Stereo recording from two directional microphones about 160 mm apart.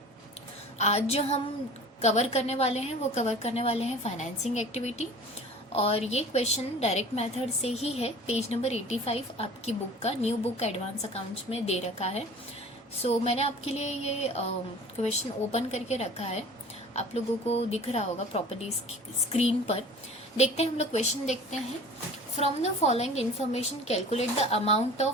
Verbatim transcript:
आज जो हम कवर करने वाले हैं वो कवर करने वाले हैं फाइनेंसिंग एक्टिविटी, और ये क्वेश्चन डायरेक्ट मेथड से ही है। पेज नंबर पचासी आपकी बुक का, न्यू बुक एडवांस अकाउंट्स में दे रखा है। सो so, मैंने आपके लिए ये क्वेश्चन ओपन करके रखा है, आप लोगों को दिख रहा होगा प्रॉपर्ली स्क्रीन पर। देखते हैं हम लोग क्वेश्चन देखते हैं। From the following information calculate the amount of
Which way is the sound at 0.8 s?
40° left (ahead or behind).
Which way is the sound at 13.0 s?
40° left (ahead or behind).